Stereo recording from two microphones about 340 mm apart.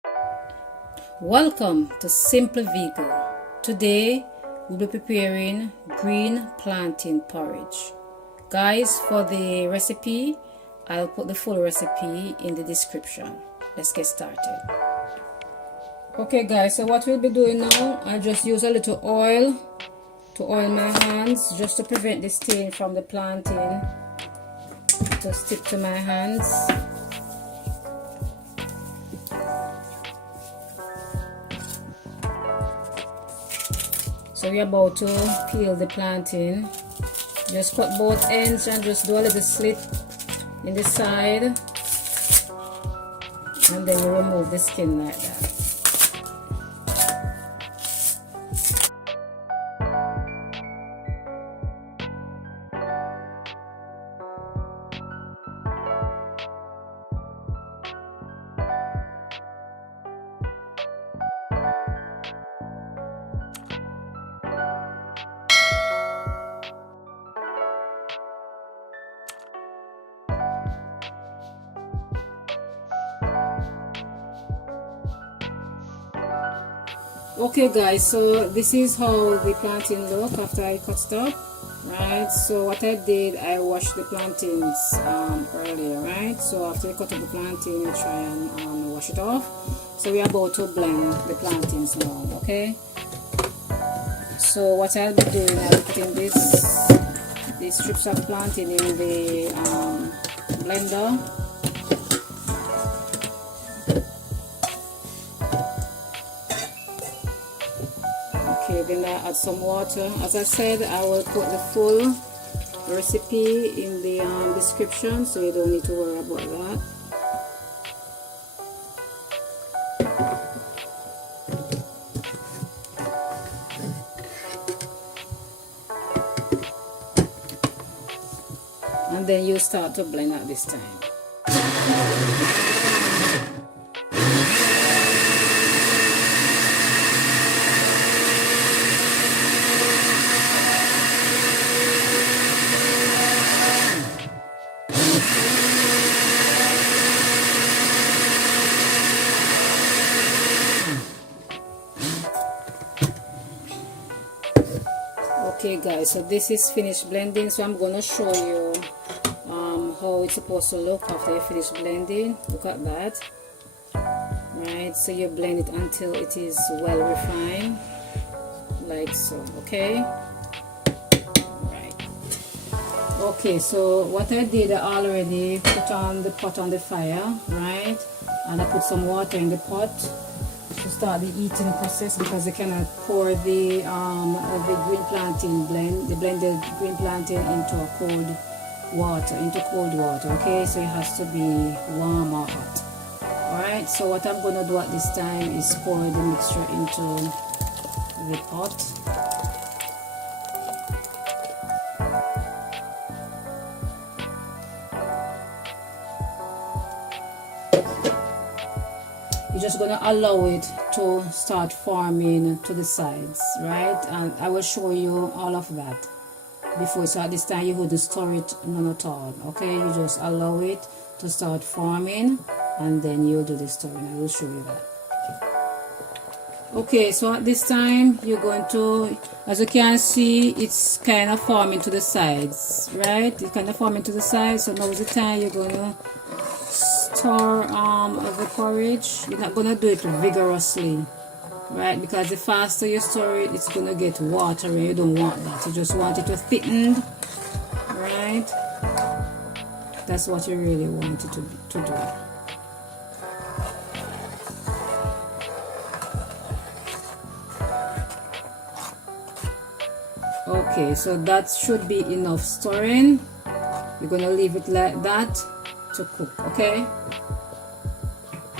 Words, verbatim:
Welcome to Simple Vegan. Today we'll be preparing green plantain porridge. Guys, for the recipe, I'll put the full recipe in the description. Let's get started. Okay guys, so what we'll be doing now, I'll just use a little oil to oil my hands just to prevent the stain from the plantain to stick to my hands. So we're about to peel the plantain. Just cut both ends and just do a little slit in the side, and then you remove the skin like that. Okay guys, so this is how the plantain look after I cut it up, right? So what I did, I washed the plantains um, earlier, right? So after you cut up the plantain, you try and um, wash it off. So we are about to blend the plantains now, okay? So what I'll be doing, I'll be putting this these strips of plantain in the um, blender. Then I add some water. As I said, I will put the full recipe in the um, description, so you don't need to worry about that. And then you start to blend at this time. Okay guys, so this is finished blending, so I'm going to show you um, how it's supposed to look after you finish blending. Look at that, right? So you blend it until it is well refined, like so, okay? Right. Okay, so what I did, I already put on the pot on the fire, right? And I put some water in the pot to start the eating process, because you cannot pour the um, the green plantain blend, the blended green plantain into a cold water, into cold water. Okay, so it has to be warm or hot. All right. So what I'm going to do at this time is pour the mixture into the pot. Just gonna allow it to start forming to the sides, right? And I will show you all of that before. So at this time you wouldn't stir it none at all, okay? You just allow it to start forming, and then you'll do the stirring. I will show you that. Okay, so at this time you're going to, as you can see, it's kind of forming to the sides, right? It's kind of forming to the sides. So now is the time you're going to stir um, the porridge. You're not going to do it vigorously, right? Because the faster you stir it, it's going to get watery. You don't want that. You just want it to thicken, right? That's what you really want it to, to do. Okay, so that should be enough stirring. You're going to leave it like that to cook, okay?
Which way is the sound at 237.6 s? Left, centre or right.
Centre.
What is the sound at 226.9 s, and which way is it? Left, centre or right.
A woman's voice, centre.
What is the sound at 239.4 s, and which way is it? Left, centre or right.
A woman's voice, centre.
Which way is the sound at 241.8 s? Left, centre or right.
Centre.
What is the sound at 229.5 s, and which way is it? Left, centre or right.
A woman's voice, centre.